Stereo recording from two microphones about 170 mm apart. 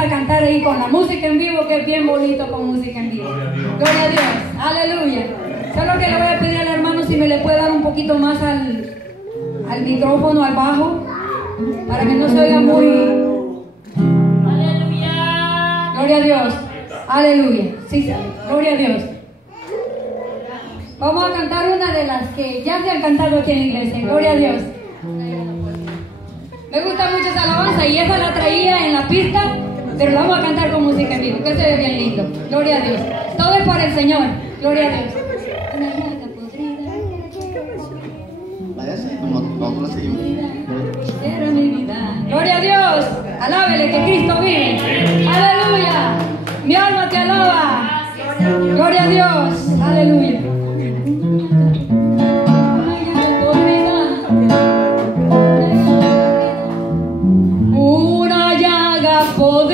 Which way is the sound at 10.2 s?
15° right (ahead or behind).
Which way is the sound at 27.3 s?
20° right (ahead or behind).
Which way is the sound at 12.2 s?
15° right (ahead or behind).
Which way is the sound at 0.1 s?
15° right (ahead or behind).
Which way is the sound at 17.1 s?
15° right (ahead or behind).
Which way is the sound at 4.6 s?
20° right (ahead or behind).